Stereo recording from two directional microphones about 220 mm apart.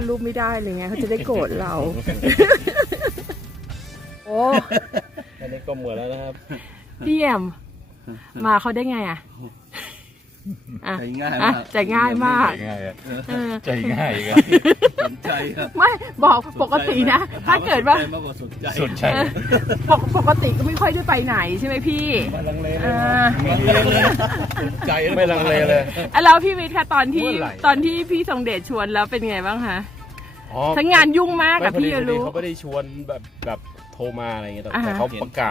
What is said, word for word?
รูปไม่ได้เลยไงเขาจะได้โกรธเราโอ้อันนี้ก็หมดแล้วนะครับพี่แอมมาเขาได้ไงอ่ะใจง่ายมากใจง่ายมากใจง่ายครับสนใจครับไม่บอกปกตินะถ้าเกิดว่าสนใจสนใจปกติก็ไม่ค่อยได้ไปไหนใช่ไหมพี่ไม่ลังเลเลยสนใจไม่ลังเลเลยแล้วพี่วิทย์ค่ะตอนที่ตอนที่พี่ทรงเดชชวนแล้วเป็นไงบ้างคะทั้งงานยุ่งมากกับพี่รู้เขาไม่ได้ชวนแบบแบบโทรมาอะไรเงี้ยแต่เขาประกาศ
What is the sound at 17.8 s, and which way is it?
Speech, 10° right (ahead or behind).